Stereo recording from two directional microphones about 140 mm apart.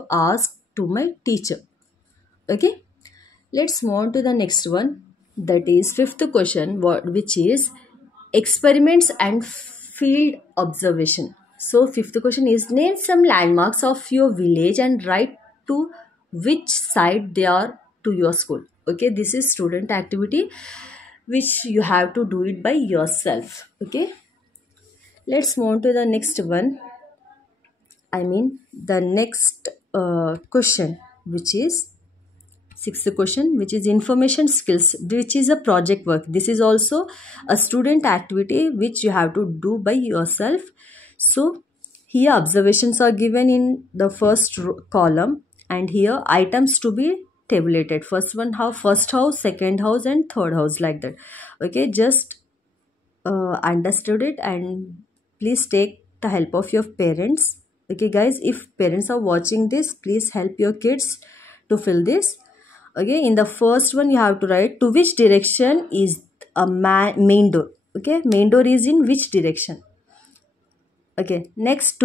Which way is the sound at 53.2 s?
10° left (ahead or behind).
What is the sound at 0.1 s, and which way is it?
A woman's voice, 20° left (ahead or behind).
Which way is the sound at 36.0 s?
10° left (ahead or behind).